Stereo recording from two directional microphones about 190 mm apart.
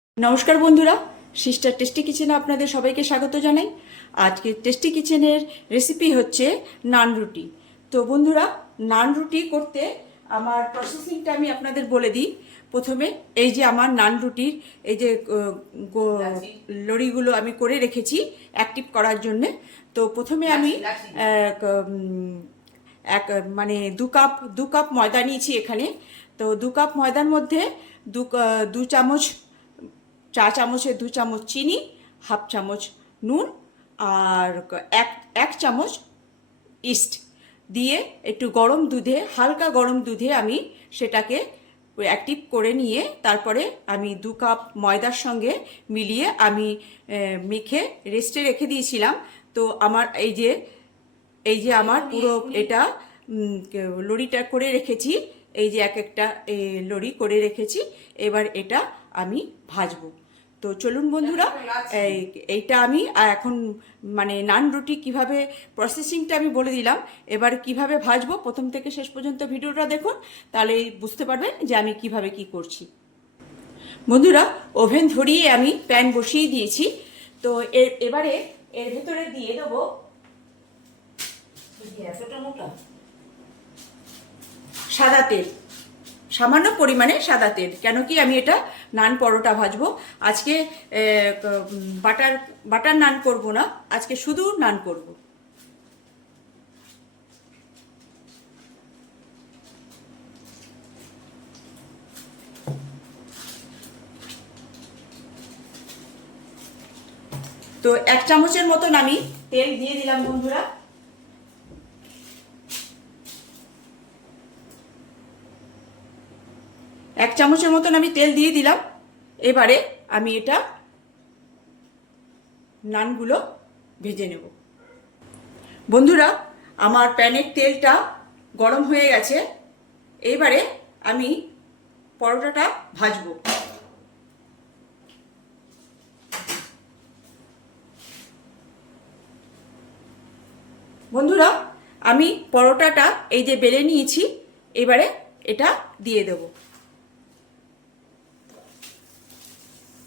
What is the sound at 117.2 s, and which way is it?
A woman's voice, 40° left (ahead or behind).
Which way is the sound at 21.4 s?
40° left (ahead or behind).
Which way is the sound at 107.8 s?
55° left (ahead or behind).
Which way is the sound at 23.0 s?
45° left (ahead or behind).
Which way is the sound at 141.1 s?
25° left (ahead or behind).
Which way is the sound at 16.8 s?
50° left (ahead or behind).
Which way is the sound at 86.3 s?
50° left (ahead or behind).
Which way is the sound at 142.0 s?
55° left (ahead or behind).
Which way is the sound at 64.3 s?
40° left (ahead or behind).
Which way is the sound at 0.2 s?
35° left (ahead or behind).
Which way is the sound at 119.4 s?
55° left (ahead or behind).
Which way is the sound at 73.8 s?
35° left (ahead or behind).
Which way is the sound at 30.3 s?
40° left (ahead or behind).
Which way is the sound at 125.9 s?
60° left (ahead or behind).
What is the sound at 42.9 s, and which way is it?
A woman's voice, 40° left (ahead or behind).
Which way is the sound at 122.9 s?
40° left (ahead or behind).